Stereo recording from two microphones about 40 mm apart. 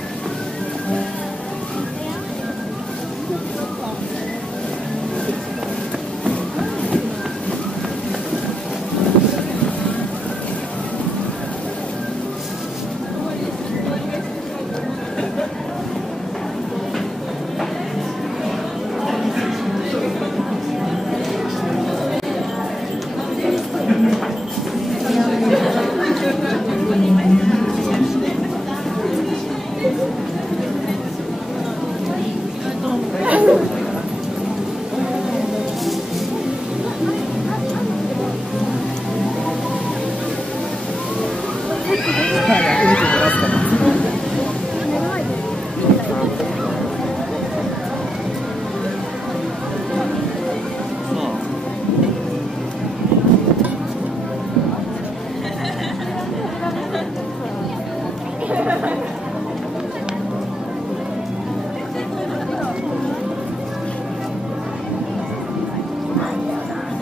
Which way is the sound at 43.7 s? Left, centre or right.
Left.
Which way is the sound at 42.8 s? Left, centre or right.
Left.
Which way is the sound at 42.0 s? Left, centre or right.
Left.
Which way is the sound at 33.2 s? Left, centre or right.
Right.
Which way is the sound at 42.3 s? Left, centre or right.
Centre.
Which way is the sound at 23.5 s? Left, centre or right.
Centre.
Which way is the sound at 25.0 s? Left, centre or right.
Centre.